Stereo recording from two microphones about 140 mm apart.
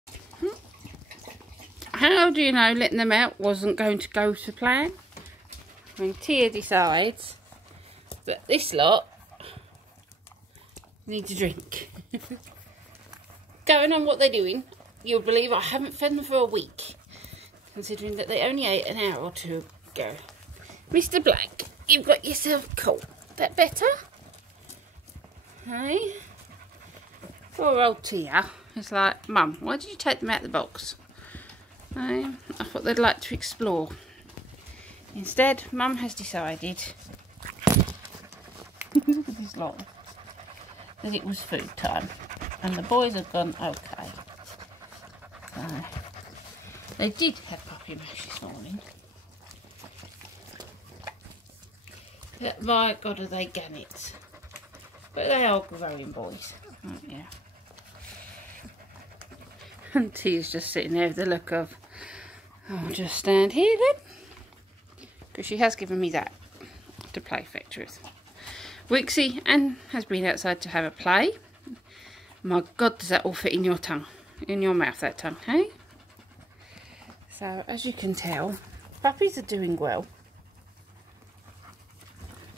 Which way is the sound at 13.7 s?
50° right (ahead or behind).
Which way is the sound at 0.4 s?
5° left (ahead or behind).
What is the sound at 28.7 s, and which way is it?
A woman's voice, centre (ahead or behind).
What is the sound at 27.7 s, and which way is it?
Speech, 40° right (ahead or behind).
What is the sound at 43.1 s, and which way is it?
Speech, 20° left (ahead or behind).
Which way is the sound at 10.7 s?
60° right (ahead or behind).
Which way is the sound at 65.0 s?
15° right (ahead or behind).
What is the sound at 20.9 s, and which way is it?
A woman's voice, 75° right (ahead or behind).